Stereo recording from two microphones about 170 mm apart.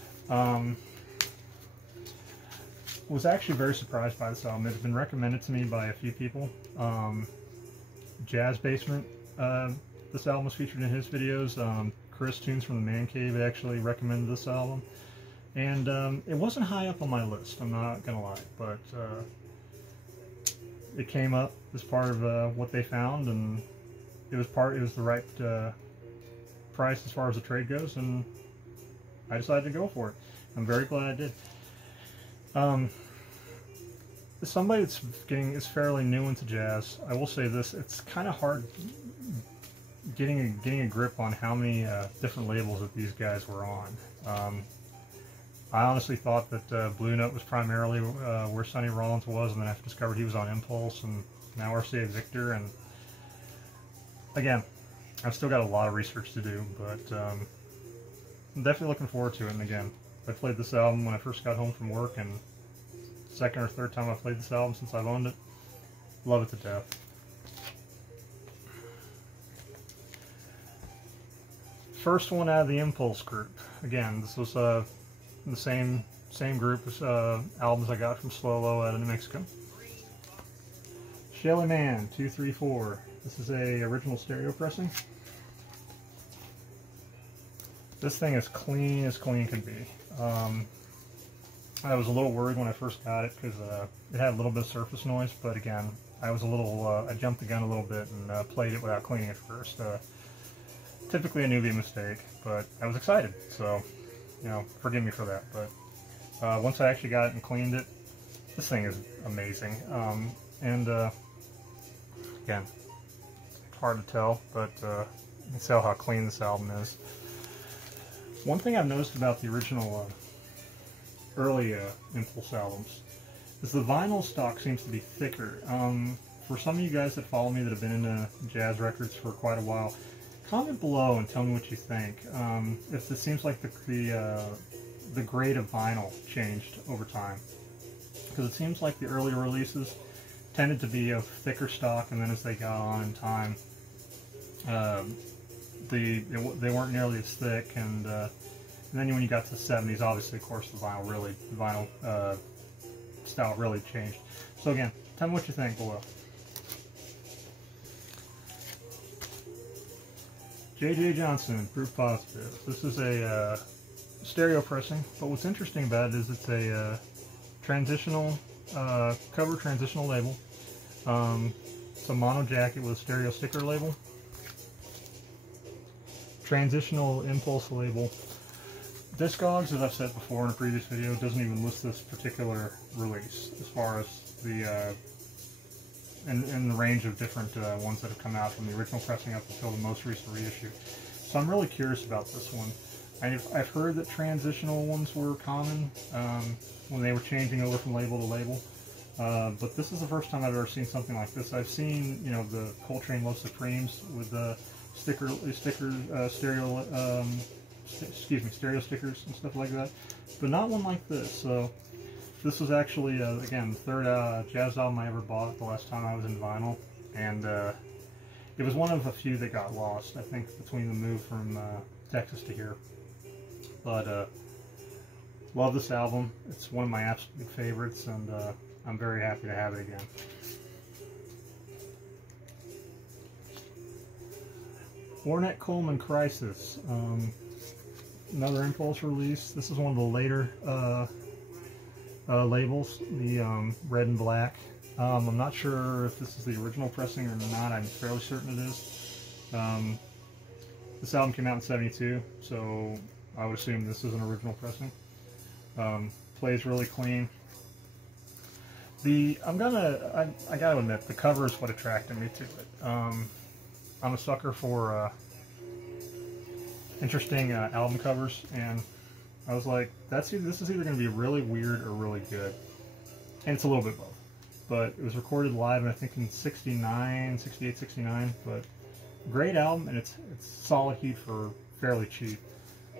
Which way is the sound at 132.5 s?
10° left (ahead or behind).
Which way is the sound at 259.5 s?
10° left (ahead or behind).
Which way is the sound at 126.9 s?
10° left (ahead or behind).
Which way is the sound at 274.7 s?
10° left (ahead or behind).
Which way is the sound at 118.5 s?
5° left (ahead or behind).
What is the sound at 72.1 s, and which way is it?
Speech, 5° left (ahead or behind).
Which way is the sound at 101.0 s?
10° left (ahead or behind).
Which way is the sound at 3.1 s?
10° left (ahead or behind).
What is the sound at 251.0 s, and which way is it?
Speech, 5° left (ahead or behind).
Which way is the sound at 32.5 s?
5° left (ahead or behind).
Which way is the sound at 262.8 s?
10° left (ahead or behind).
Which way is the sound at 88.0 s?
15° left (ahead or behind).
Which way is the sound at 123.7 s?
10° left (ahead or behind).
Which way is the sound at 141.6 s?
10° left (ahead or behind).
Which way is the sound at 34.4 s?
5° left (ahead or behind).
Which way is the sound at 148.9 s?
10° left (ahead or behind).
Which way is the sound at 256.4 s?
10° left (ahead or behind).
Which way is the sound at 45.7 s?
10° left (ahead or behind).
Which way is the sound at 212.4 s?
10° left (ahead or behind).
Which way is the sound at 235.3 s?
15° left (ahead or behind).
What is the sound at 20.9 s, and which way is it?
Speech, 10° left (ahead or behind).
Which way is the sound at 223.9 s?
10° left (ahead or behind).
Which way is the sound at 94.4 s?
10° left (ahead or behind).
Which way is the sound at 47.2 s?
10° left (ahead or behind).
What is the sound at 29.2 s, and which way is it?
Speech, 10° left (ahead or behind).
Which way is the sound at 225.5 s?
10° left (ahead or behind).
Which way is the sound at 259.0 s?
15° left (ahead or behind).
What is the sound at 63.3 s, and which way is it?
Speech, 5° left (ahead or behind).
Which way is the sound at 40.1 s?
5° left (ahead or behind).